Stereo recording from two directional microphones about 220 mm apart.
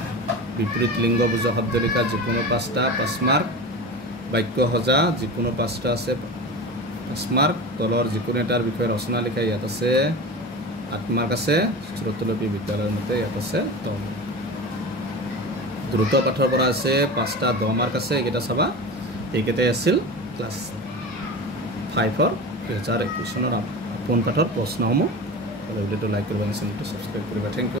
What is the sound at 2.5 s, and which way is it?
Speech, 50° right (ahead or behind).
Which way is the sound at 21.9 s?
50° right (ahead or behind).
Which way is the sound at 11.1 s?
45° right (ahead or behind).